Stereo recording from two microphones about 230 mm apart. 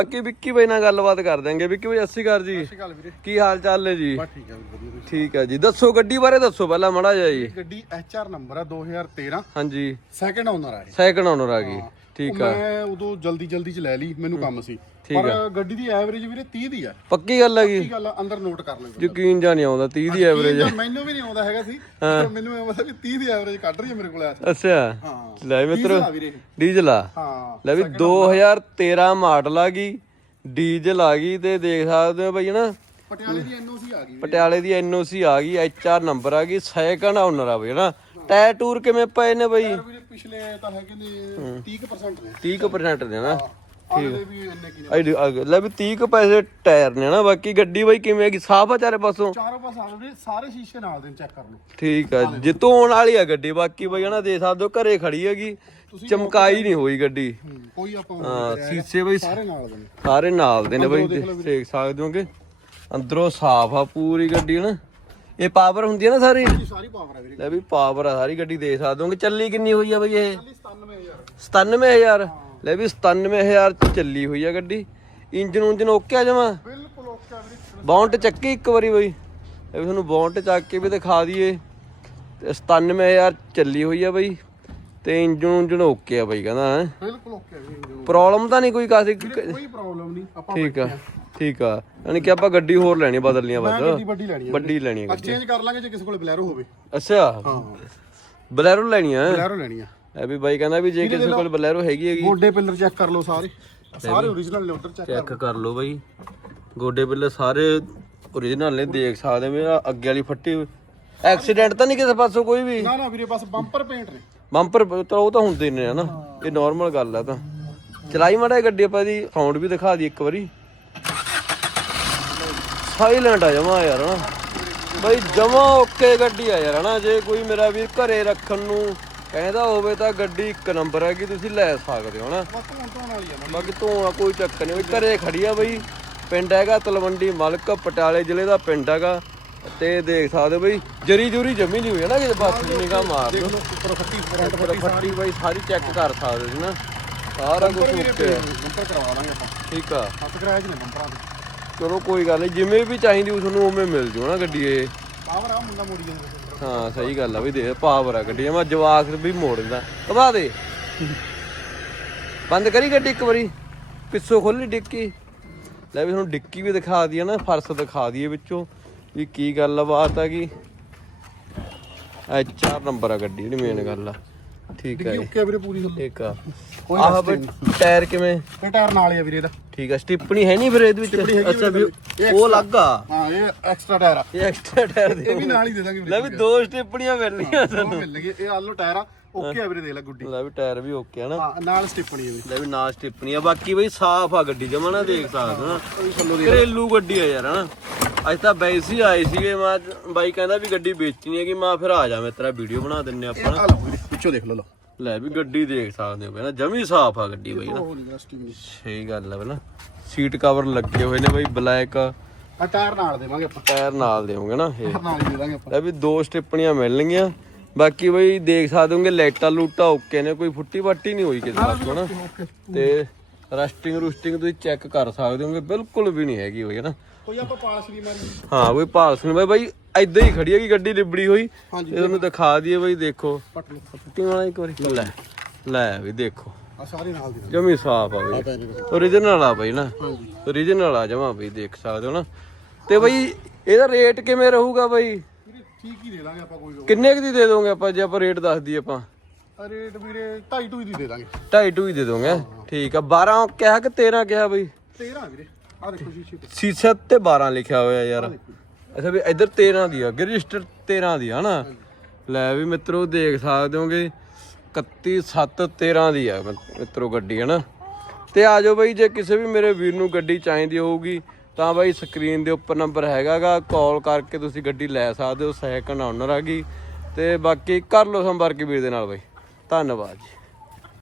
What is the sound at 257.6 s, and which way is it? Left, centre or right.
A man's voice, centre.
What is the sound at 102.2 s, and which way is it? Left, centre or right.
A man's voice, right.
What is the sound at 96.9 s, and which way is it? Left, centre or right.
Speech, centre.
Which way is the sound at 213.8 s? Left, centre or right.
Centre.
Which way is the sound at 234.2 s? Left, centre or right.
Centre.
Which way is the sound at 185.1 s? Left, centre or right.
Right.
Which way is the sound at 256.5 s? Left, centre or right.
Centre.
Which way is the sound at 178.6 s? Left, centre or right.
Right.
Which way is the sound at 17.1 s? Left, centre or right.
Centre.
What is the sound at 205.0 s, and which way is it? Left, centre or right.
Speech, centre.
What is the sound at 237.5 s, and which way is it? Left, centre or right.
A man's voice, centre.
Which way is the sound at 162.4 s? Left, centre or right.
Centre.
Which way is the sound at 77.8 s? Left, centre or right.
Centre.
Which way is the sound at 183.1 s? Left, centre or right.
Right.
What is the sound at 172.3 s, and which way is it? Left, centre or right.
Speech, centre.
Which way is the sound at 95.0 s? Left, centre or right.
Right.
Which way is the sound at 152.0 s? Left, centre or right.
Centre.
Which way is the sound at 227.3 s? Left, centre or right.
Left.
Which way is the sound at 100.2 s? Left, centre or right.
Centre.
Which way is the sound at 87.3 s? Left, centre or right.
Centre.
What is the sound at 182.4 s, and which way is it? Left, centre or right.
Speech, centre.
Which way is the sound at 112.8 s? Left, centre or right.
Right.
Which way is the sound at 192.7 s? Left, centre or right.
Centre.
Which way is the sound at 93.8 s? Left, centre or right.
Centre.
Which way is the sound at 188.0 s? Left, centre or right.
Right.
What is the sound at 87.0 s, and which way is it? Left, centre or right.
Speech, centre.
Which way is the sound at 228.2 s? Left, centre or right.
Centre.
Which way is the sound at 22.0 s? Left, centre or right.
Centre.